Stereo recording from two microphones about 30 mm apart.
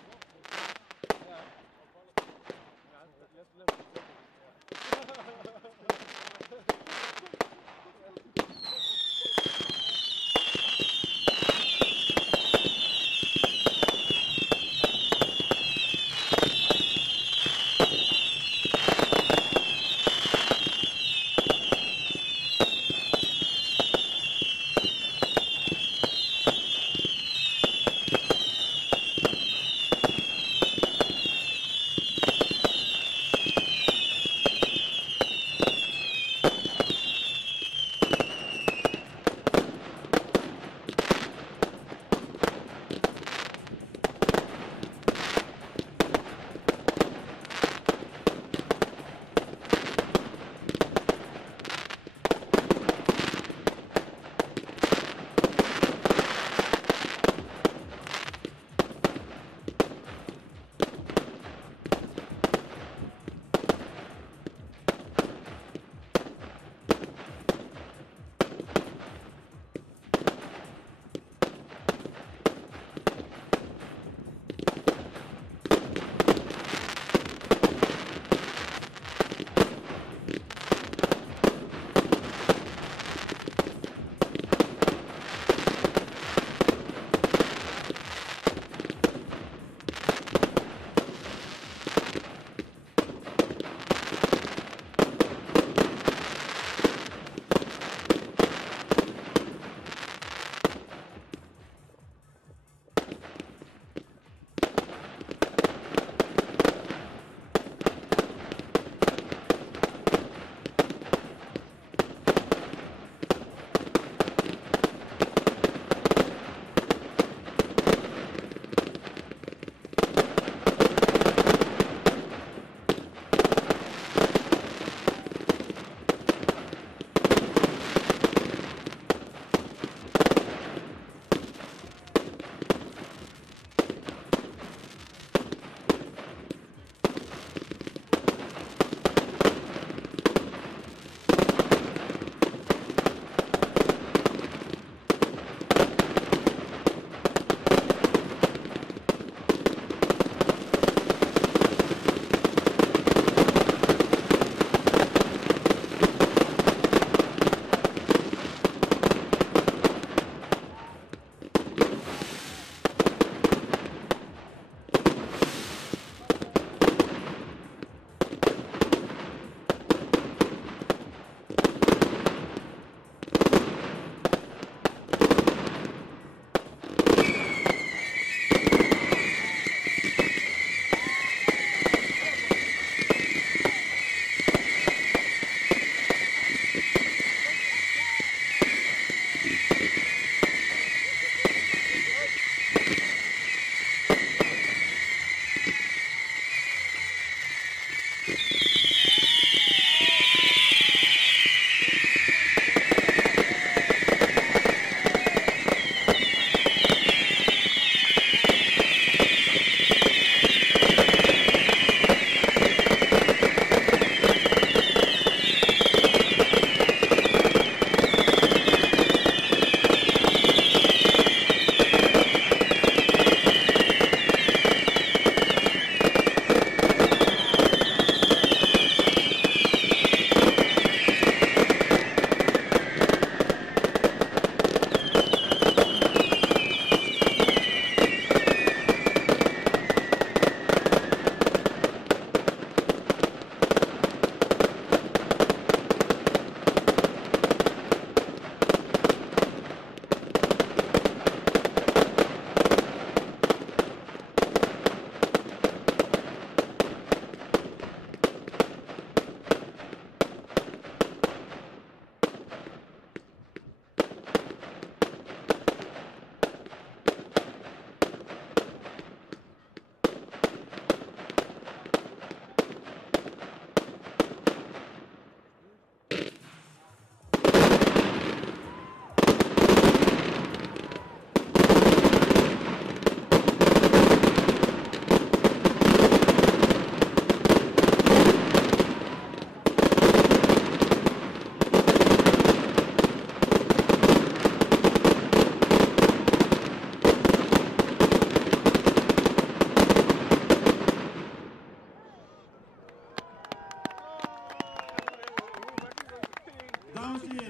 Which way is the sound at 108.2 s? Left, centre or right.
Centre.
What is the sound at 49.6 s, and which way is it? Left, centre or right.
Fireworks, centre.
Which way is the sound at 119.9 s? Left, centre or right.
Centre.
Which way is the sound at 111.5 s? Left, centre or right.
Centre.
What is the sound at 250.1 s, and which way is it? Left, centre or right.
Machine gun, centre.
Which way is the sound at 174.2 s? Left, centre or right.
Centre.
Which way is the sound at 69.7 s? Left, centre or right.
Centre.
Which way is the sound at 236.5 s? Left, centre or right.
Centre.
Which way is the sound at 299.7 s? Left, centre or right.
Centre.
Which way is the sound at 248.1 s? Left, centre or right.
Centre.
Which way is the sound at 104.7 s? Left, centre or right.
Centre.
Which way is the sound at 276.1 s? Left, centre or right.
Centre.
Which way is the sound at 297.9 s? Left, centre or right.
Centre.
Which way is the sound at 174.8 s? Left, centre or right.
Centre.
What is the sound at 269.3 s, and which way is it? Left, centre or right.
Fireworks, centre.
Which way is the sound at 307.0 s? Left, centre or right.
Left.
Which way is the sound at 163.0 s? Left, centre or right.
Centre.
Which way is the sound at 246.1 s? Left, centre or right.
Centre.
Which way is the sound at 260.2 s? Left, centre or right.
Centre.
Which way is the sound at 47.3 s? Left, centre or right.
Centre.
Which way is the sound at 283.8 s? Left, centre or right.
Centre.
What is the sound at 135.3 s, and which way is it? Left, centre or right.
Fireworks, centre.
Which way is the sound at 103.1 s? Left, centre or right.
Centre.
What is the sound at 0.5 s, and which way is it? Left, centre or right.
Fireworks, centre.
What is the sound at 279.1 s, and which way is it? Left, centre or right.
Fireworks, centre.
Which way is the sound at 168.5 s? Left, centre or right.
Centre.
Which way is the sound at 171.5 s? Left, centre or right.
Centre.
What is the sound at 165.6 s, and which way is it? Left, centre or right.
Fireworks, centre.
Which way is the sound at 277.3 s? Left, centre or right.
Centre.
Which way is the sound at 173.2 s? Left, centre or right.
Centre.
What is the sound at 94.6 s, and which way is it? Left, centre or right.
Fireworks, centre.